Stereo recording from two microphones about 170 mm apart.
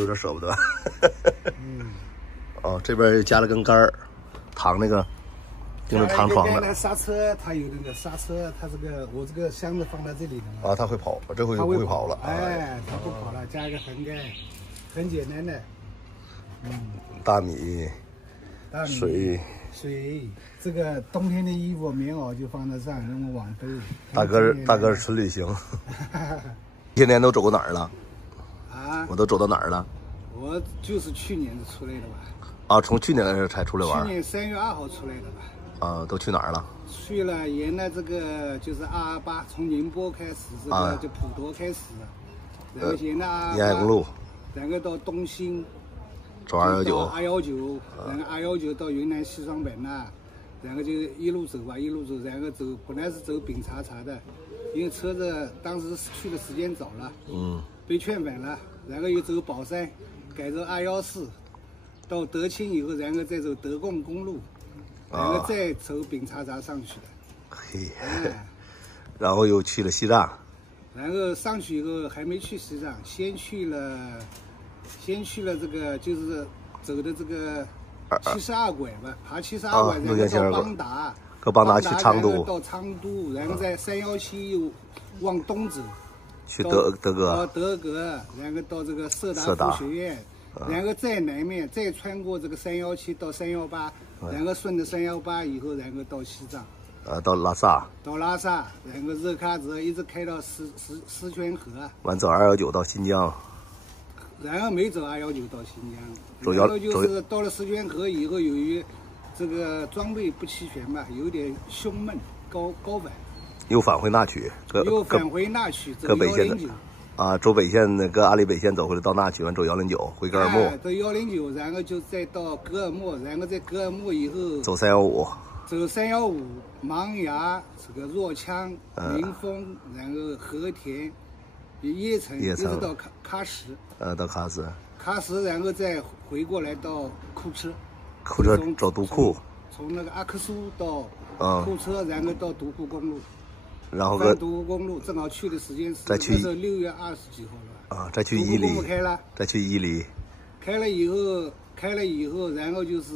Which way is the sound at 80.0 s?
15° left (ahead or behind).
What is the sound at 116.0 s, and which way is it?
Speech, 15° left (ahead or behind).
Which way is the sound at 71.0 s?
Centre (ahead or behind).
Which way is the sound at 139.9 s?
Centre (ahead or behind).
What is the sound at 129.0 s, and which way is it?
Speech, 15° left (ahead or behind).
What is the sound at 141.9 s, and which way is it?
Speech, centre (ahead or behind).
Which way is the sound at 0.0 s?
15° left (ahead or behind).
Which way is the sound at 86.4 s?
15° left (ahead or behind).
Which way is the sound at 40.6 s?
20° left (ahead or behind).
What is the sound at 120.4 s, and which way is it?
Speech, centre (ahead or behind).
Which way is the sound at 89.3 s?
15° left (ahead or behind).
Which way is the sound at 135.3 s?
Centre (ahead or behind).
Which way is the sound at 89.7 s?
Centre (ahead or behind).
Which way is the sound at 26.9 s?
20° left (ahead or behind).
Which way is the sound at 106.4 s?
15° left (ahead or behind).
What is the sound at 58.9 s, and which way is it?
Speech, 5° left (ahead or behind).